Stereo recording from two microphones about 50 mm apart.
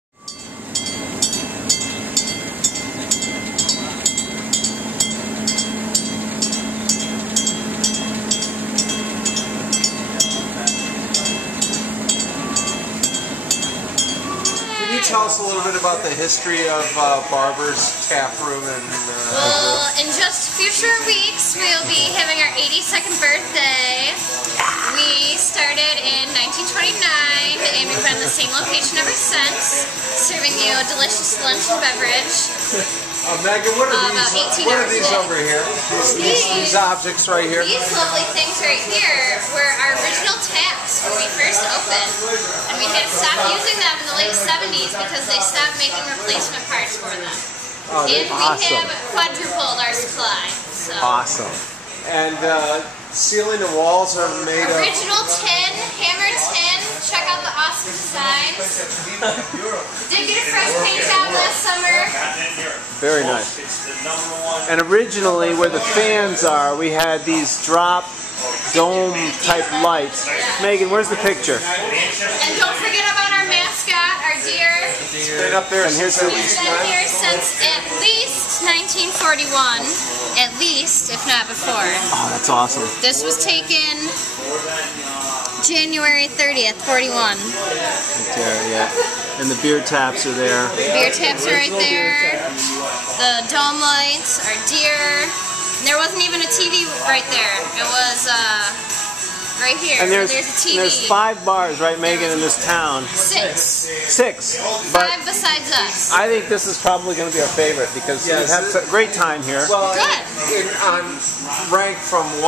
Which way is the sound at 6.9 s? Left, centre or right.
Centre.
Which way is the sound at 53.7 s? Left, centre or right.
Left.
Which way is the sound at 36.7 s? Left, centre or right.
Left.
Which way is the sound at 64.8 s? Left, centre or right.
Centre.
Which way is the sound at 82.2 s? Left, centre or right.
Centre.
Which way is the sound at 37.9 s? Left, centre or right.
Centre.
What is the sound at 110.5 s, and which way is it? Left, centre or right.
Speech, left.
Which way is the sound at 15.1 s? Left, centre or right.
Left.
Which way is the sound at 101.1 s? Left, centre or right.
Centre.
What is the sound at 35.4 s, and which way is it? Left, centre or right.
Speech, left.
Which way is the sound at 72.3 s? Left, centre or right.
Centre.